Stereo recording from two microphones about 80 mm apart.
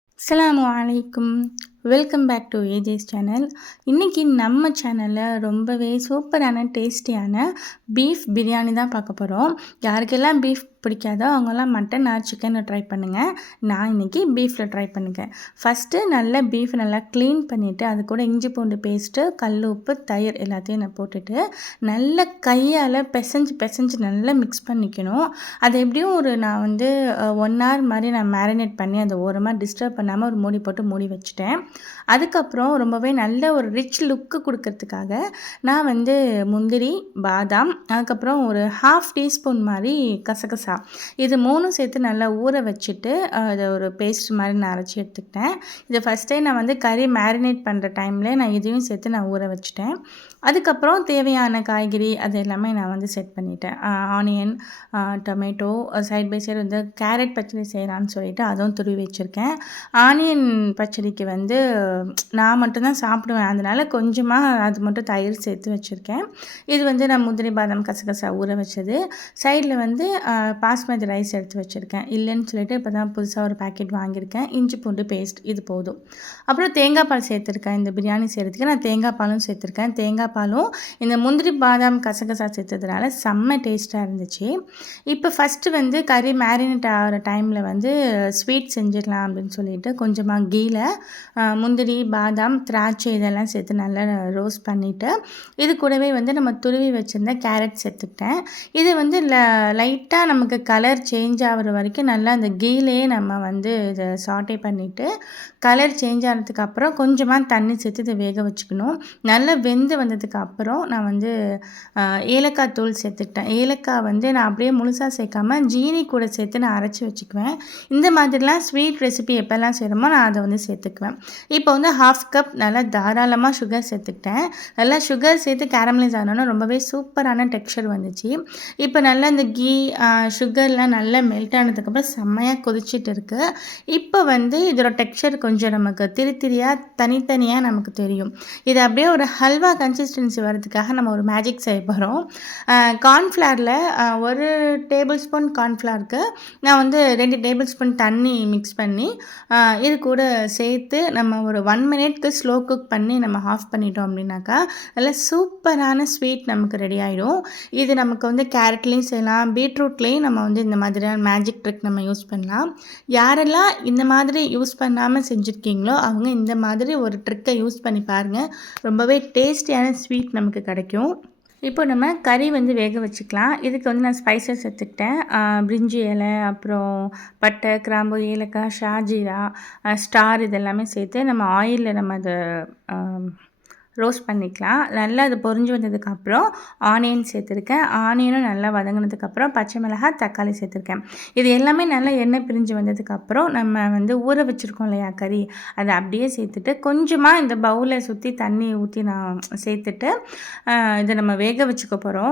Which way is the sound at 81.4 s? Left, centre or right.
Left.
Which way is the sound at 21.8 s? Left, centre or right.
Left.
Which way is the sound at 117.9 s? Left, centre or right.
Left.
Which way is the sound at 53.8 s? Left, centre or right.
Left.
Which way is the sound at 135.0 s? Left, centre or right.
Left.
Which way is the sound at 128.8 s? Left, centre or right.
Left.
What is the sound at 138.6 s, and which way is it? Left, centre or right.
A woman's voice, left.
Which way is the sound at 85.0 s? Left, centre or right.
Left.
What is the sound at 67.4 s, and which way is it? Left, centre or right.
Speech, left.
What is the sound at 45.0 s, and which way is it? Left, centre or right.
A woman's voice, left.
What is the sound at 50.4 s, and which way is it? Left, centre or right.
A woman's voice, left.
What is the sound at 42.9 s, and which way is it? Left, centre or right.
Speech, left.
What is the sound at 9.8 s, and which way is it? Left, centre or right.
Speech, left.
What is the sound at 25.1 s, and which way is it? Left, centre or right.
A woman's voice, left.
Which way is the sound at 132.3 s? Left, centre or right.
Left.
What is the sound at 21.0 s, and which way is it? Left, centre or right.
Speech, left.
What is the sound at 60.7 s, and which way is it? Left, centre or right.
A woman's voice, left.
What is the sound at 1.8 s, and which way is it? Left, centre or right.
Speech, left.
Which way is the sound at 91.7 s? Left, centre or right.
Left.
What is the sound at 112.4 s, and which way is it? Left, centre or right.
A woman's voice, left.